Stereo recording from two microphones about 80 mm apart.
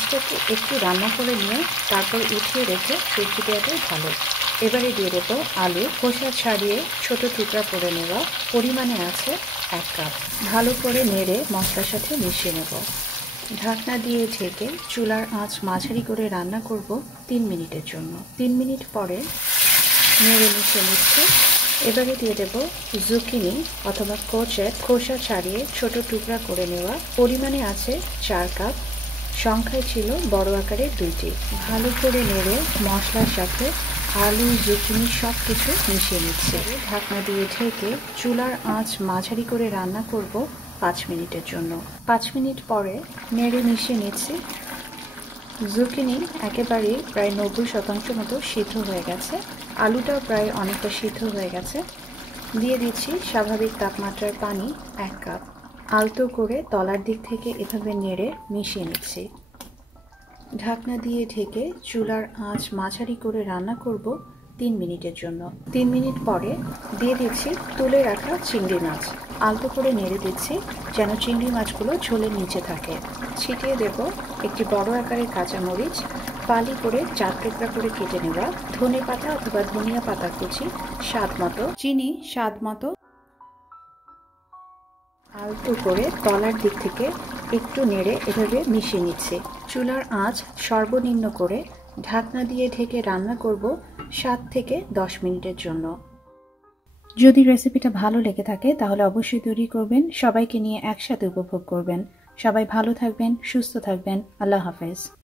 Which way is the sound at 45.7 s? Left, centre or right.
Centre.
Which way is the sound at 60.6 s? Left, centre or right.
Centre.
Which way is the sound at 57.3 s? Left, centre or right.
Centre.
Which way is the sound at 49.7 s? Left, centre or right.
Centre.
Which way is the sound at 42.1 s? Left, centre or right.
Centre.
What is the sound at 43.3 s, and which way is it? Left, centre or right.
Speech, centre.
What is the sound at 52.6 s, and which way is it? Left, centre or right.
Speech, centre.